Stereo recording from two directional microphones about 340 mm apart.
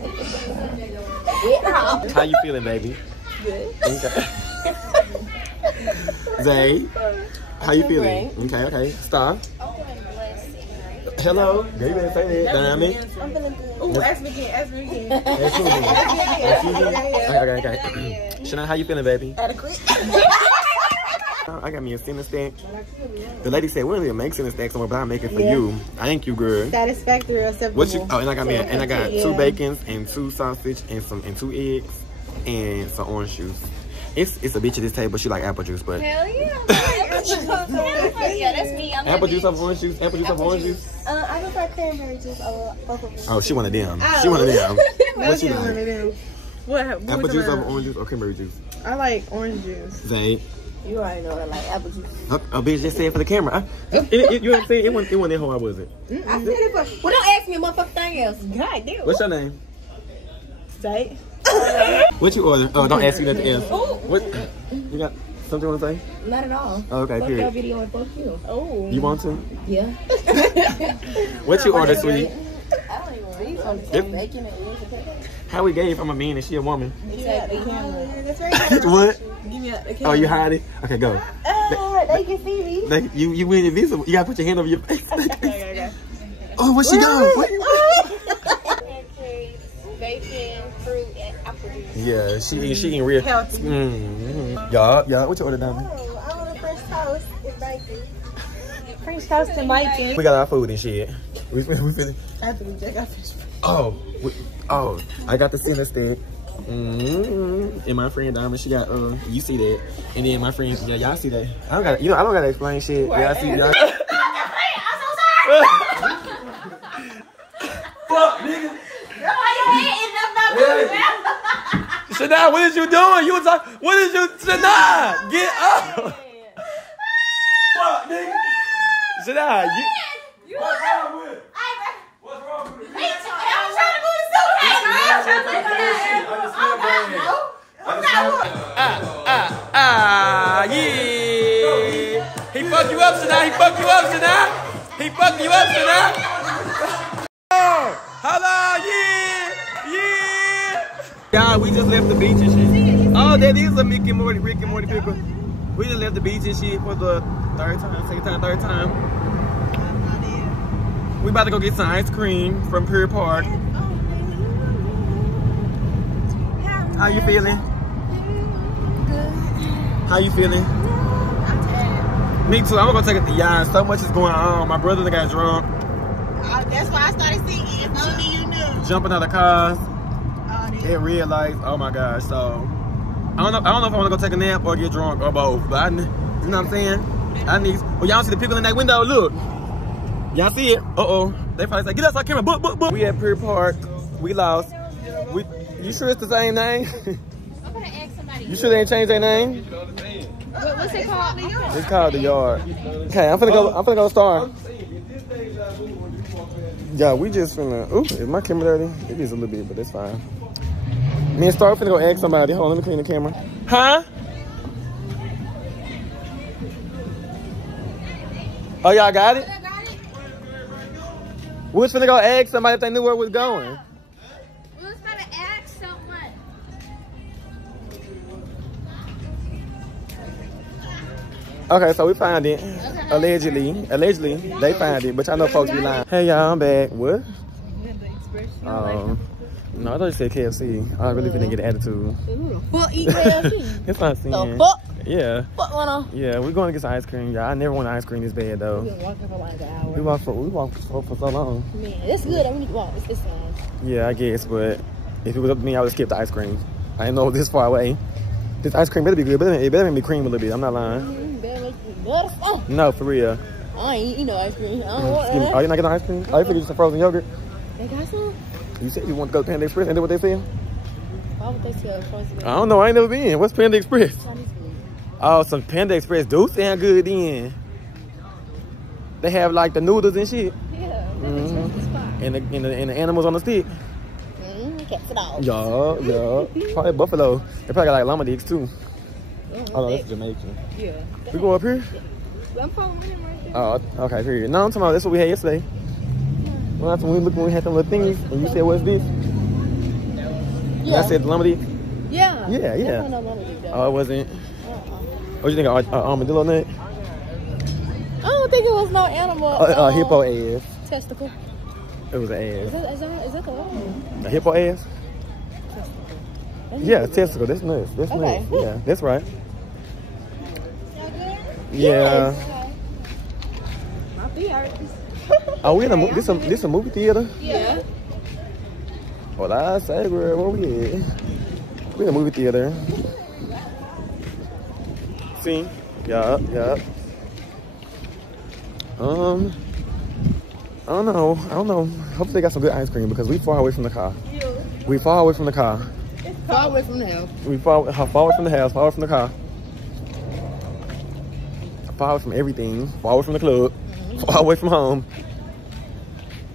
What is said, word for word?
How you feeling, baby? Good. Okay. Zay, how you feeling? Okay, okay. Star. Hello. Yeah, you better say that. Dynamic. I'm feeling good. Ooh, ask me again. Ask me again. Ask me again. Ask me again. Okay, okay, okay. Shana, how you feeling, baby? Adequate. I got me a center stack. The lady said, we don't even make center stacks somewhere, but I'm making for yeah. you. Thank you, girl. Satisfactory, acceptable. What you? Oh, and I got me, a, and I got yeah. two bacons and two sausage and some and two eggs and some orange juice. It's it's a bitch at this table. She like apple juice, but hell yeah, apple juice. Yeah, that's me. I'm apple juice of orange juice. Apple juice of orange juice. Uh, I prefer cranberry juice over both of them. Oh, she one of them. Oh. She one of them. What she like? What? what apple juice over orange juice or cranberry juice? I like orange juice. Zay. You already know I like apple juice. Oh, oh bitch, just say it for the camera. I, it, it, you know what I'm saying? It wasn't, it wasn't that hard, was it? Mm-hmm. I said it, but well, don't ask me a motherfucking thing else. God damn. What's your name? Zay. What you order? Oh, don't ask you nothing else. Ooh. What? You got something you want to say? Not at all. Oh, okay, fuck period. Your video and fuck you. Oh. You want to? Yeah. What you order, sweetie? I don't even read something. How we gave? I'm a man and she a woman. Exactly. That's right. What? Give me a, a oh, you hide it? Okay, go. Uh, they, they can see me. They, you you win invisible. You gotta put your hand over your face. Okay, okay, okay. Oh, where'd she go? Bacon, fruit, and apple juice. Yeah, she she eating real healthy. Mm-hmm. Y'all, y'all, what you order down there? Oh, I want a French toast and bacon. French toast and bacon. We got our food and shit. We we finished. After we just got fish. Oh, we, oh, I got the center stick. Mm-hmm. And my friend Diamond, she got uh, you see that, and then my friend, yeah, y'all see that. I don't got, you know, I don't gotta explain shit. Y'all see, y'all. I'm so sorry. Fuck, nigga. Shana, what is you doing? You was like, what is you, Shana? Get up. Fuck, nigga. Shana, you. you What's wrong with it? What's wrong with it? I'm trying to move the suitcase. I'm trying to move the suitcase. Ah, ah, ah, yeah. He fucked you up, Shana. He fucked you up, Shana. He fucked you up, Shana. Oh, hello, yeah, yeah. Y'all, we just left the beach and shit. Oh, that is a Mickey and Morty, Rick and Morty pickle. We just left the beach and shit for the third time, second time, third time. We about to go get some ice cream from Pier Park. How you feeling? How you feeling? I'm tired. Me too. I'm gonna take it to y'all. So much is going on. My brother got drunk. Oh, that's why I started singing. If only you knew. Jumping out of cars. Oh, at red lights. Oh my gosh. So I don't know. I don't know if I want to go take a nap or get drunk or both. But I, you know what I'm saying? I need. Well, y'all see the pickle in that window? Look. Y'all see it? Uh oh. They probably say, get us our camera. Book, book, book. We at Pier Park. We lost. We. You sure it's the same name? I'm gonna ask somebody. You sure they ain't changed their name? What, what's it called? It's called The Yard. Okay, I'm finna go. I'm finna go Star. Yeah, we just finna. Ooh, is my camera dirty? It is a little bit, but that's fine. Me and Star finna go ask somebody. Hold on, let me clean the camera. Huh? Oh, y'all got it? We was finna go ask somebody if they knew where it was going. Yeah. We was finna ask someone. Okay, so we found it. Okay. Allegedly. Allegedly, they found it, but y'all know folks be lying. Hey, y'all, I'm back. What? Um, no, I thought you said K F C. I really didn't get an attitude. Well, eat K F C. It's not sin. The fuck? Yeah. Fuck going on? Yeah, we're going to get some ice cream, y'all. I never want ice cream this bad, though. We've been walking for like an hour. We walked for, we walked for, for so long. Man, it's good. I need to walk. It's this long. Yeah, I guess, but if it was up to me, I would have skipped the ice cream. I didn't know it was this far away. This ice cream better be good. But it better make me cream a little bit. I'm not lying. Mm, better make me butter. Oh. No, for real. I ain't eating no ice cream. I don't want that. Are you not getting ice cream? Oh, you figured you some frozen yogurt? They got some? You said you want to go to Panda Express and do what they sell? Why would they sell frozen yogurt? I don't know. I ain't never been. What's Panda Express? Chinese food. Oh, some Panda Express do sound good then. They have like the noodles and shit. Yeah, mm-hmm. and, the, and, the, and the animals on the stick. Mm-hmm. Cats and dogs. Yeah, yeah. Probably buffalo. They probably got like llama dicks too. Oh, oh no, that's Jamaican. Yeah. We go up here? Yeah. I'm probably winning right there. Oh, okay, period. No, I'm talking about that's what we had yesterday. Yeah. Well, that's when we looked when we had them little thingies and you said, what's this? Yeah. And I said llama dick? Yeah. Yeah, yeah. No llama dick, oh, it wasn't? What you think of uh, armadillo nut? I don't think it was no animal. Uh, uh, um, hippo ass. Testicle. It was an ass. Is that, is that, is that the one? A hippo ass? Testicle. That's yeah, testicle. That's nuts. That's okay. Nuts. Yeah, that's right. Yeah. Yes. Okay. My feet hurt. Oh, we in a this a this a movie theater? Yeah. Well, I say, girl, where we at? We in a movie theater. See? Yeah, yeah. Um, I don't know. I don't know. Hopefully they got some good ice cream because we far away from the car. Yeah. We far away from the car. It's far away from the house. We far, far away from the house, far away from the car. Far away from everything. Far away from the club. Mm-hmm. Far away from home.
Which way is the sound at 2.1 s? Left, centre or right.
Centre.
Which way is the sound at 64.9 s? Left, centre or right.
Centre.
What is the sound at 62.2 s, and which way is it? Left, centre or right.
A man's voice, centre.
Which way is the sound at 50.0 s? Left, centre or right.
Centre.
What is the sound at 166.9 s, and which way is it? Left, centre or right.
Speech, centre.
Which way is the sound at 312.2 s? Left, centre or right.
Centre.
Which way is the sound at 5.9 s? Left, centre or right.
Centre.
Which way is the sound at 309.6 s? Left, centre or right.
Centre.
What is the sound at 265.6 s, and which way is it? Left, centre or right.
Speech, centre.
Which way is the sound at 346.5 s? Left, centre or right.
Centre.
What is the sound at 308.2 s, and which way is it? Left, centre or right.
Music, centre.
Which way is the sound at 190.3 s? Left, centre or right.
Right.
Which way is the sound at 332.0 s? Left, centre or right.
Centre.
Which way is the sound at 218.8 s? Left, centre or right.
Centre.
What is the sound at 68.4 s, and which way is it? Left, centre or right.
Speech, centre.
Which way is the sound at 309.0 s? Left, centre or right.
Right.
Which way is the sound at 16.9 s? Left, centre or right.
Centre.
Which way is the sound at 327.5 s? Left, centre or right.
Right.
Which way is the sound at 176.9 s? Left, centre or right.
Right.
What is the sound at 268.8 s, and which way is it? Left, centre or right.
Speech, centre.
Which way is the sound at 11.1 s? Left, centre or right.
Centre.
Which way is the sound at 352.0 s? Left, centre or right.
Centre.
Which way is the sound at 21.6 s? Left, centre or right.
Centre.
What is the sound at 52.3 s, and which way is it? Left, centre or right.
Speech, centre.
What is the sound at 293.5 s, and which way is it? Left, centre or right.
Speech, centre.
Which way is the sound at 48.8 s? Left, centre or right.
Centre.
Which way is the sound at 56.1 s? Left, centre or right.
Right.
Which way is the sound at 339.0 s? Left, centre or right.
Centre.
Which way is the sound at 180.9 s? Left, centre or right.
Centre.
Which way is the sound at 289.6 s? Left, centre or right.
Centre.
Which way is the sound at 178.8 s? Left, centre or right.
Centre.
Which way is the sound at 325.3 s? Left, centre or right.
Centre.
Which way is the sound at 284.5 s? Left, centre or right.
Right.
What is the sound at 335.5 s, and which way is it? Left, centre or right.
Speech, centre.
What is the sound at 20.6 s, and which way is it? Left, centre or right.
Snicker, centre.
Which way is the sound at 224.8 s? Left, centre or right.
Left.